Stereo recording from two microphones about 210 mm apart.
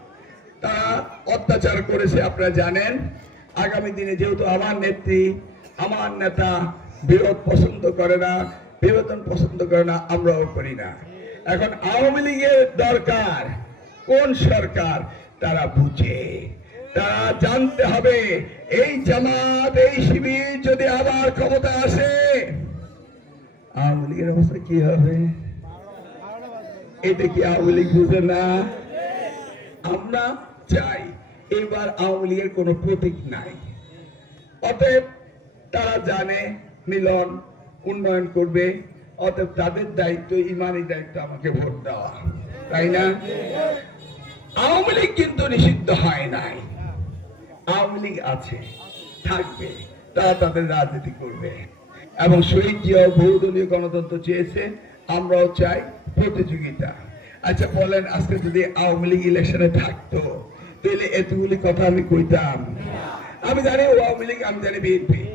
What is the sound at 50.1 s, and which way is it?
A man's voice, 50° left (ahead or behind).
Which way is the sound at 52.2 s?
55° left (ahead or behind).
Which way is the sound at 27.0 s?
55° left (ahead or behind).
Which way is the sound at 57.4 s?
50° left (ahead or behind).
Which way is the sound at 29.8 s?
55° left (ahead or behind).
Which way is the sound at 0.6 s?
55° left (ahead or behind).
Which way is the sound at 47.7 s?
55° left (ahead or behind).